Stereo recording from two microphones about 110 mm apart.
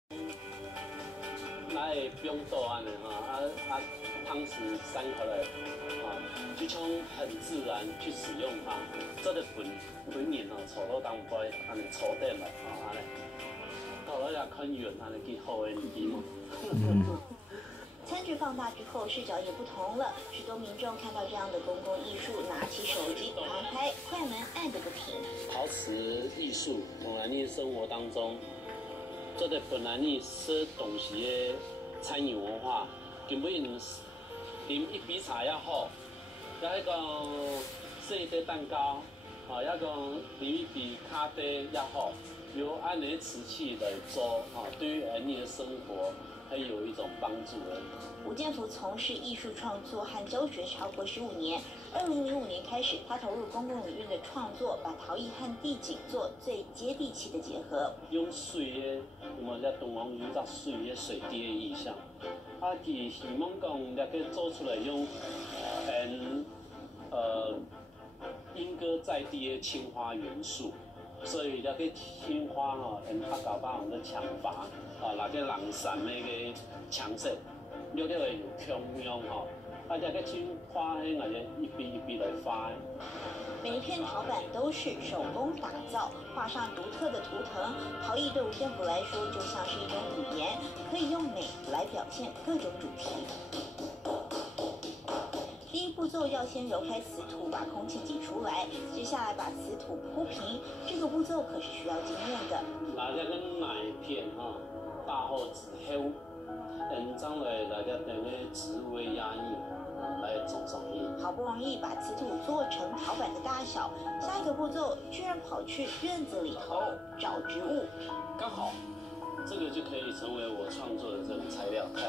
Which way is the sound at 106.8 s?
Centre (ahead or behind).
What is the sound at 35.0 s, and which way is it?
Speech, 10° right (ahead or behind).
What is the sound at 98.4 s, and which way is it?
Speech, centre (ahead or behind).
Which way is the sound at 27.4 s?
15° left (ahead or behind).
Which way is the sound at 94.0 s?
Centre (ahead or behind).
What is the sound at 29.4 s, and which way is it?
Speech, 15° right (ahead or behind).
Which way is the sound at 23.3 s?
Centre (ahead or behind).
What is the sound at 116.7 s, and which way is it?
Speech, centre (ahead or behind).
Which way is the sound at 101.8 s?
Centre (ahead or behind).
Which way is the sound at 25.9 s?
35° left (ahead or behind).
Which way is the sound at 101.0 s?
Centre (ahead or behind).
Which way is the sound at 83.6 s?
Centre (ahead or behind).